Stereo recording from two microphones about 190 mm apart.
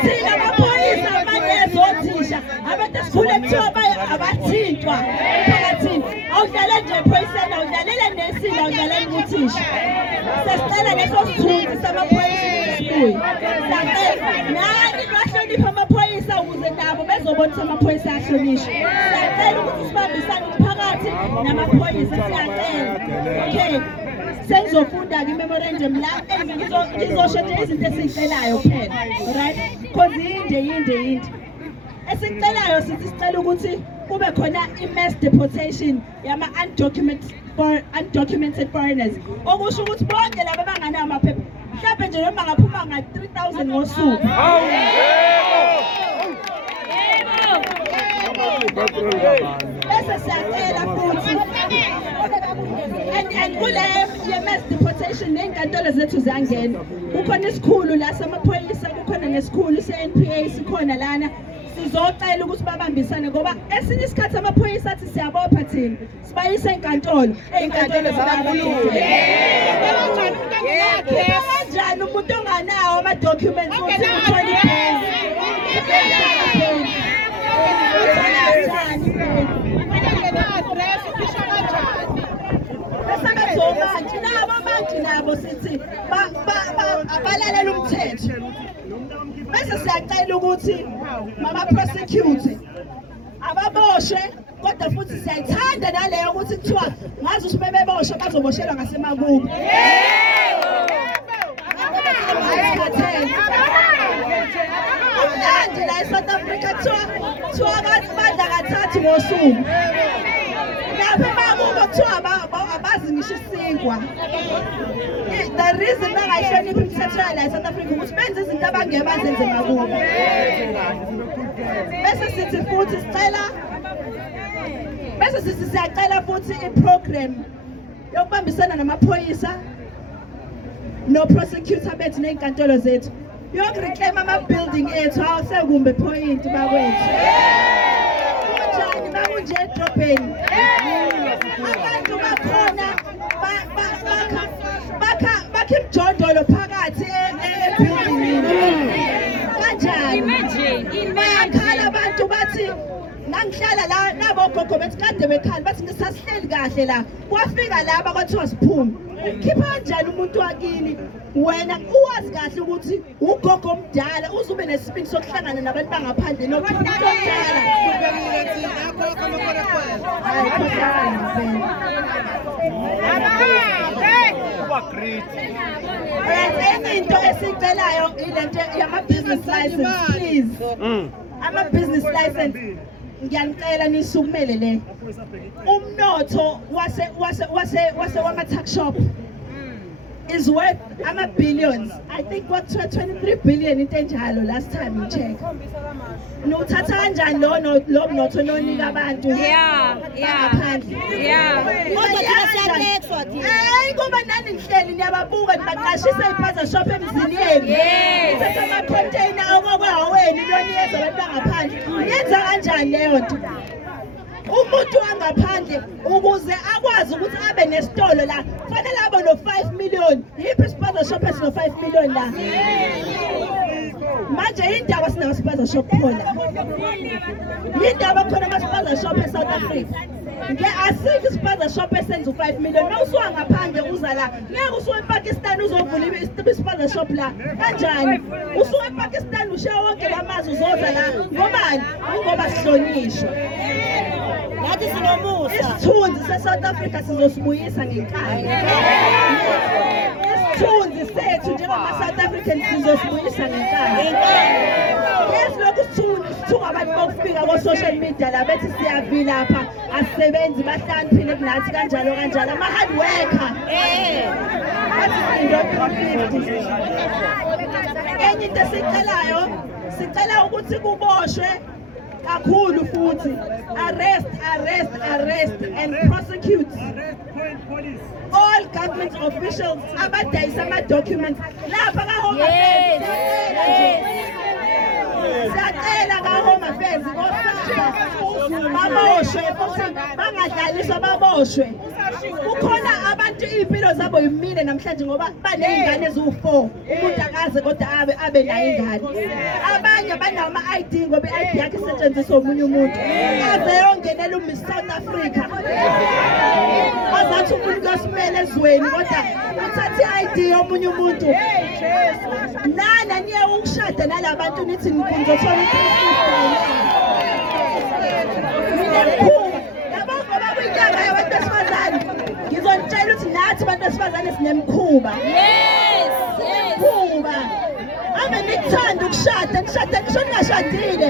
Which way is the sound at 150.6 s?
55° left (ahead or behind).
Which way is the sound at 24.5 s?
30° left (ahead or behind).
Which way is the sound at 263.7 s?
45° right (ahead or behind).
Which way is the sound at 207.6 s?
65° left (ahead or behind).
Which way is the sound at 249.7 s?
60° right (ahead or behind).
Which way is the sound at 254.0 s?
40° right (ahead or behind).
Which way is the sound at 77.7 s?
60° right (ahead or behind).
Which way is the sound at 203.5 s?
40° left (ahead or behind).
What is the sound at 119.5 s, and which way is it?
Speech, 40° left (ahead or behind).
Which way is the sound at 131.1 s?
40° left (ahead or behind).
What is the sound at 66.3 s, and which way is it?
Speech, 30° left (ahead or behind).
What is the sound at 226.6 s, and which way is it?
Speech, 60° right (ahead or behind).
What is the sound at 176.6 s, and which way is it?
Speech, 40° left (ahead or behind).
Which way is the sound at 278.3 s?
40° left (ahead or behind).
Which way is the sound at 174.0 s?
55° right (ahead or behind).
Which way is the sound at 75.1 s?
50° right (ahead or behind).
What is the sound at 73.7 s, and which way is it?
Chatter, 55° right (ahead or behind).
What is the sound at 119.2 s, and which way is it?
Speech, 15° left (ahead or behind).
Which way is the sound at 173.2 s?
60° right (ahead or behind).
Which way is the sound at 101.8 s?
45° right (ahead or behind).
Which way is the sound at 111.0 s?
40° left (ahead or behind).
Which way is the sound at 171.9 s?
65° right (ahead or behind).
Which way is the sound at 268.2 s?
40° left (ahead or behind).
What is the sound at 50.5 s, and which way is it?
Speech, 35° left (ahead or behind).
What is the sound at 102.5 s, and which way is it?
Chatter, 45° left (ahead or behind).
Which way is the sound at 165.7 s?
40° left (ahead or behind).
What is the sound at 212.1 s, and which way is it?
Speech, 40° left (ahead or behind).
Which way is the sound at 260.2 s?
40° left (ahead or behind).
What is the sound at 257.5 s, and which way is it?
Speech, 35° left (ahead or behind).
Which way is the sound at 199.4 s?
55° left (ahead or behind).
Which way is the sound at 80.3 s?
55° right (ahead or behind).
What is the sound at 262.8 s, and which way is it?
Speech, 40° left (ahead or behind).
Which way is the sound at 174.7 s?
30° right (ahead or behind).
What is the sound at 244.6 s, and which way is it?
Speech, 40° right (ahead or behind).